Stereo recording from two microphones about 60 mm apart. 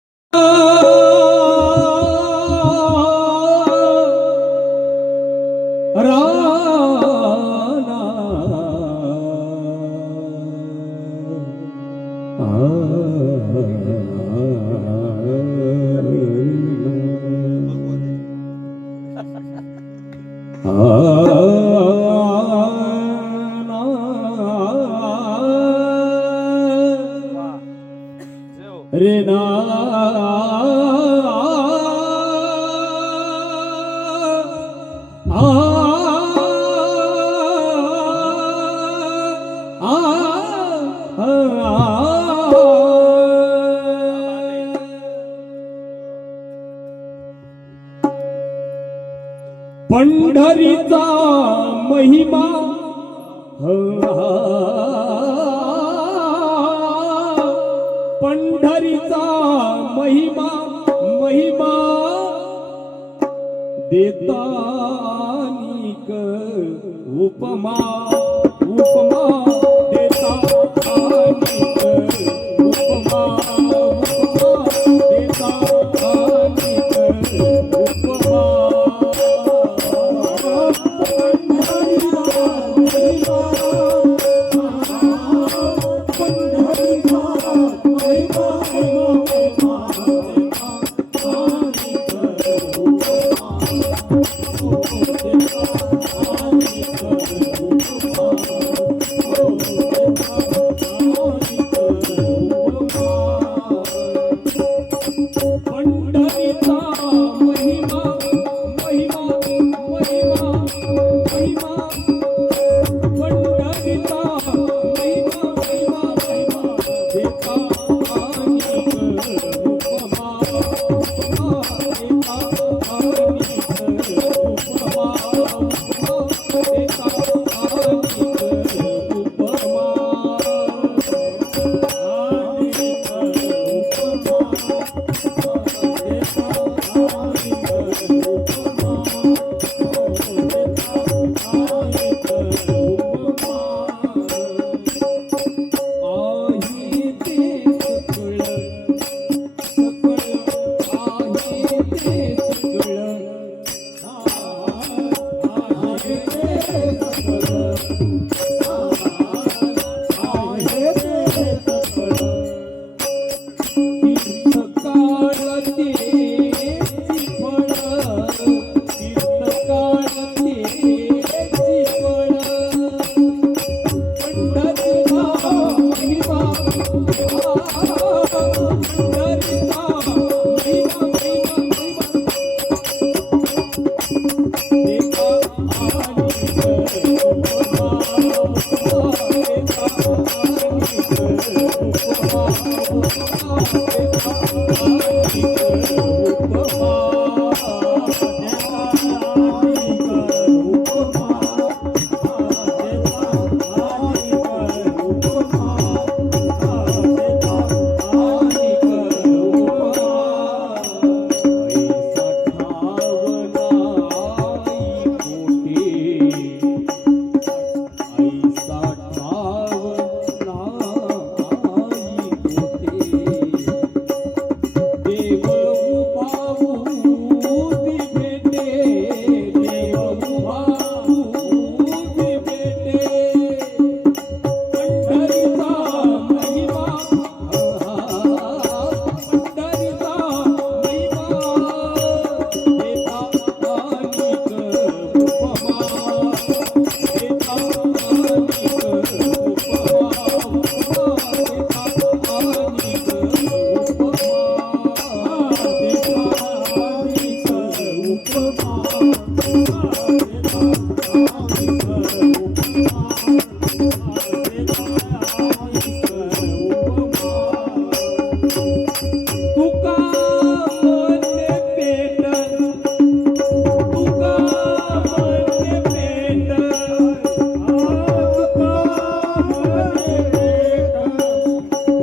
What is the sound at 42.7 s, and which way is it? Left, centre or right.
Music, right.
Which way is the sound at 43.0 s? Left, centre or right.
Right.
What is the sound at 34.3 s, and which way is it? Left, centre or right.
Music, right.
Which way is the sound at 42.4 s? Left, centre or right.
Centre.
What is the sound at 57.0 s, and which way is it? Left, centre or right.
Music, right.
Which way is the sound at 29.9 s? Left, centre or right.
Centre.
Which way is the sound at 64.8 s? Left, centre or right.
Right.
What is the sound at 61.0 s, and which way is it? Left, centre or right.
Music, right.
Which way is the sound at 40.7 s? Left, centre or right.
Centre.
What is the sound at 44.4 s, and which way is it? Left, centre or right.
Mantra, centre.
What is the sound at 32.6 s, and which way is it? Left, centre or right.
Music, centre.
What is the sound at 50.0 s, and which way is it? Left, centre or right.
Speech, right.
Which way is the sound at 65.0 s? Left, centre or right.
Right.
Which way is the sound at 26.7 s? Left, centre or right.
Centre.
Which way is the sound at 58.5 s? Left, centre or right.
Right.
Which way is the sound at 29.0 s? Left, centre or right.
Right.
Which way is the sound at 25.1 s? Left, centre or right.
Centre.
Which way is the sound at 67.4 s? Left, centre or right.
Right.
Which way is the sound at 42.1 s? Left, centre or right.
Right.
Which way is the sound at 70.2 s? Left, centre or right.
Right.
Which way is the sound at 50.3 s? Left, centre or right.
Right.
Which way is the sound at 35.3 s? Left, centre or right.
Centre.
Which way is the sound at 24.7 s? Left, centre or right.
Centre.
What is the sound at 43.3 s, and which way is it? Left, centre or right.
Humming, right.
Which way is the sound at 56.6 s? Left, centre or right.
Centre.